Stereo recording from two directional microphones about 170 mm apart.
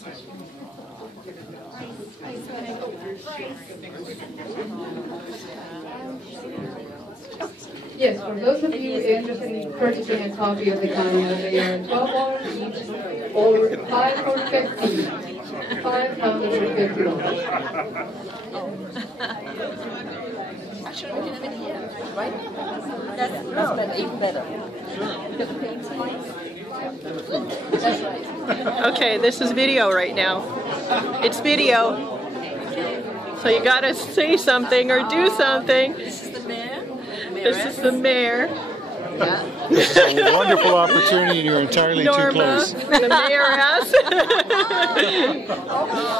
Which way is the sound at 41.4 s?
40° right (ahead or behind).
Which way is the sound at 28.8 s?
Centre (ahead or behind).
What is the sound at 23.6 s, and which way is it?
Speech, 30° left (ahead or behind).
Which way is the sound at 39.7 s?
Centre (ahead or behind).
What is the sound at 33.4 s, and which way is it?
A woman's voice, 5° right (ahead or behind).